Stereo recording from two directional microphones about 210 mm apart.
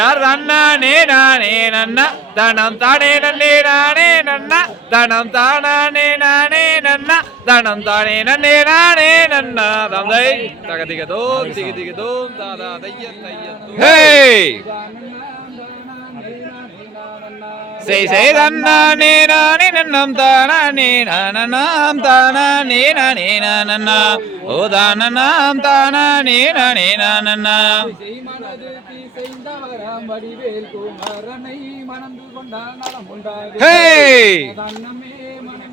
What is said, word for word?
Nana nane nana danam tane nane nane nana danam tana nane nane nana danam tane nane nane nana dam dai tagadiga dom tiga tiga dom da da dayya dayya hey say say danna ne nane nanam tana ne nanam tana ne nane nana o danam tana ne nane nana hey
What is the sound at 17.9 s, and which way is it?
Speech, 5° right (ahead or behind).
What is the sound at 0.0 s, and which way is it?
Speech, 5° right (ahead or behind).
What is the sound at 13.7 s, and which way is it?
Speech, centre (ahead or behind).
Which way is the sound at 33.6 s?
Centre (ahead or behind).